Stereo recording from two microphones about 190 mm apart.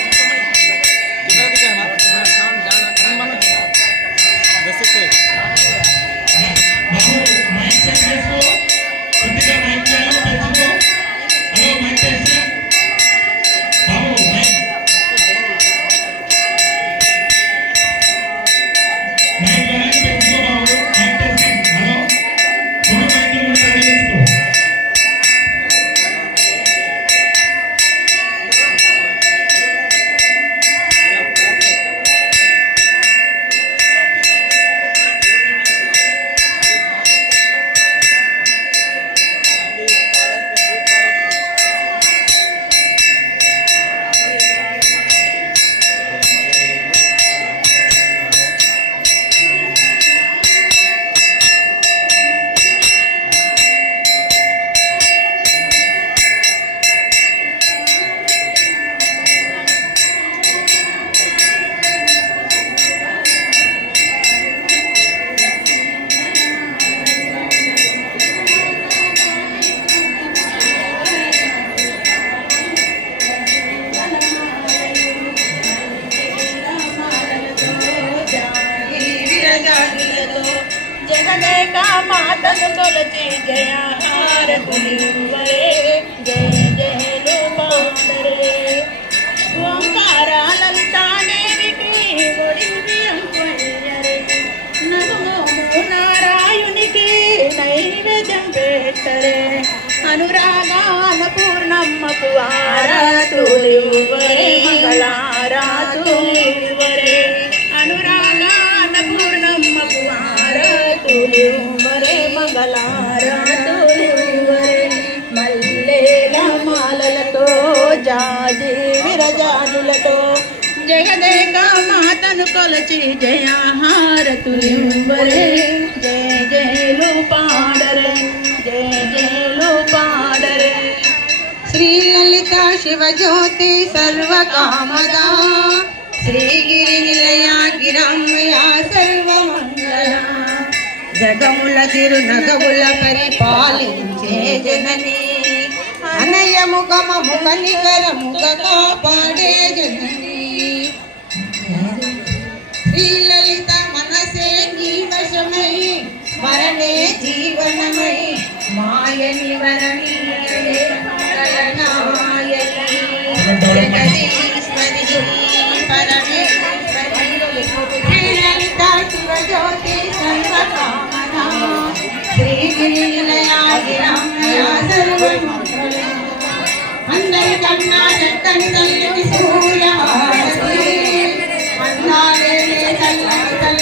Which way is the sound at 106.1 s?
25° left (ahead or behind).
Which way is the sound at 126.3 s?
60° right (ahead or behind).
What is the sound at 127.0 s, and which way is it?
Music, 30° right (ahead or behind).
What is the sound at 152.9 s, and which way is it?
Music, 60° right (ahead or behind).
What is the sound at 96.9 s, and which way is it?
Music, 20° right (ahead or behind).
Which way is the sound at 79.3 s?
45° left (ahead or behind).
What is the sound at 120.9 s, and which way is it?
Speech, 40° right (ahead or behind).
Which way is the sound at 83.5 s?
40° left (ahead or behind).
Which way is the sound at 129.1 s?
25° right (ahead or behind).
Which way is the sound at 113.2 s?
65° left (ahead or behind).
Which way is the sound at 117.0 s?
15° left (ahead or behind).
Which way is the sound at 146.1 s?
10° right (ahead or behind).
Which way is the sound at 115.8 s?
45° left (ahead or behind).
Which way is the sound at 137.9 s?
50° right (ahead or behind).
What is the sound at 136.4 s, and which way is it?
Speech, 50° right (ahead or behind).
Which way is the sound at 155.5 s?
35° right (ahead or behind).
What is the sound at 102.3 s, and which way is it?
Music, 10° left (ahead or behind).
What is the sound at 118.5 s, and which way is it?
Music, 20° right (ahead or behind).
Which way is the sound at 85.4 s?
35° left (ahead or behind).